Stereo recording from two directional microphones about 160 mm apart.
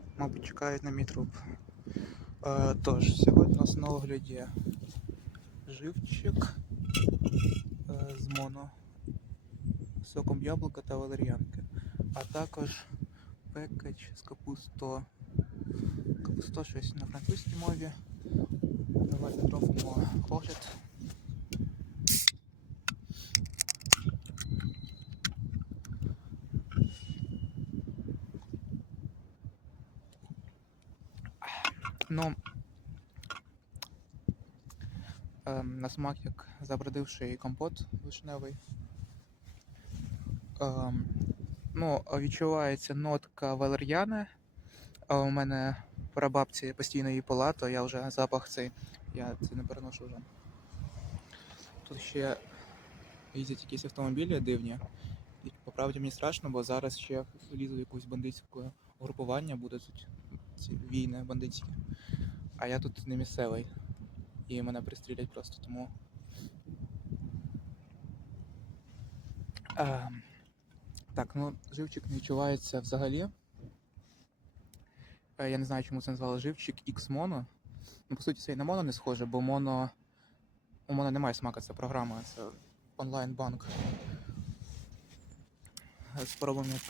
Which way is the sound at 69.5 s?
10° right (ahead or behind).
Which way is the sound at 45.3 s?
10° right (ahead or behind).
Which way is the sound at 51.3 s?
20° right (ahead or behind).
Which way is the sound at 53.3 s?
40° right (ahead or behind).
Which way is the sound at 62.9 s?
35° right (ahead or behind).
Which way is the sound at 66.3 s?
30° right (ahead or behind).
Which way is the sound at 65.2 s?
35° right (ahead or behind).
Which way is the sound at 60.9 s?
40° right (ahead or behind).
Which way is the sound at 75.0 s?
15° right (ahead or behind).